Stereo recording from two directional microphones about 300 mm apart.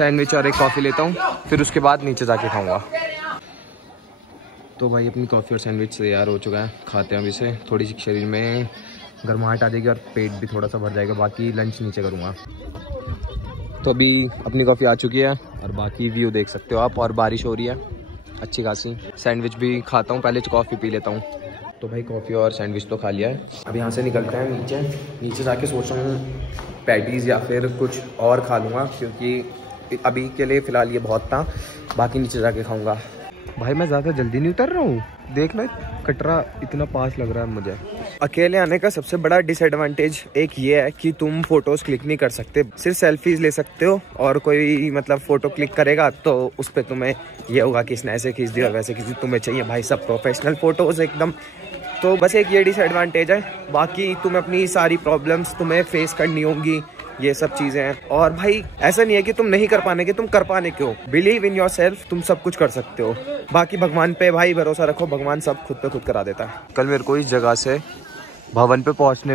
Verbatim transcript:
Sandwich और एक coffee लेता हूँ, फिर उसके बाद नीचे जाके खाऊंगा। तो भाई अपनी कॉफ़ी और सैंडविच तैयार हो चुका है, खाते हैं अभी से। थोड़ी सी शरीर में गर्माहट आ जाएगी और पेट भी थोड़ा सा भर जाएगा, बाकी लंच नीचे करूँगा। तो अभी अपनी कॉफ़ी आ चुकी है और बाकी व्यू देख सकते हो आप, और बारिश हो रही है अच्छी खासी। सैंडविच भी खाता हूँ, पहले कॉफ़ी पी लेता हूँ। तो भाई कॉफ़ी और सैंडविच तो खा लिया है, अब यहाँ से निकलते हैं नीचे। नीचे जाके सोच रहा हूँ पैटीज़ या फिर कुछ और खा लूँगा, क्योंकि अभी के लिए फ़िलहाल ये बहुत था, बाकी नीचे जाके खाऊँगा। भाई मैं ज़्यादा जल्दी नहीं उतर रहा हूँ, देख लो कटरा इतना पास लग रहा है मुझे। अकेले आने का सबसे बड़ा डिसएडवांटेज एक ये है कि तुम फोटोज़ क्लिक नहीं कर सकते, सिर्फ सेल्फीज़ ले सकते हो, और कोई मतलब फ़ोटो क्लिक करेगा तो उस पर तुम्हें ये होगा कि इसने ऐसे खींच दिया वैसे खींच दी। तुम्हें चाहिए भाई सब प्रोफेशनल फ़ोटोज़ एकदम। तो बस एक ये डिसएडवांटेज है, बाकी तुम्हें अपनी सारी प्रॉब्लम्स तुम्हें फेस करनी होंगी, ये सब चीज़ें हैं। और भाई ऐसा नहीं है कि तुम नहीं कर पाने के, तुम कर पाने के हो। बिलीव इन योर सेल्फ, तुम सब कुछ कर सकते हो। बाकी भगवान पे भाई भरोसा रखो, भगवान सब खुद पे खुद करा देता है। कल मेरे को इस जगह से भवन पे पहुंचने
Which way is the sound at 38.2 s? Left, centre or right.
Centre.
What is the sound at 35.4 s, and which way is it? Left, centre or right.
Speech, centre.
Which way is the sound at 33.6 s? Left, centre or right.
Centre.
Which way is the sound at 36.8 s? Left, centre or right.
Left.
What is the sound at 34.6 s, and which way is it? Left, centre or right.
Speech, left.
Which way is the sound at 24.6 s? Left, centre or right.
Centre.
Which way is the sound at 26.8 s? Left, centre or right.
Centre.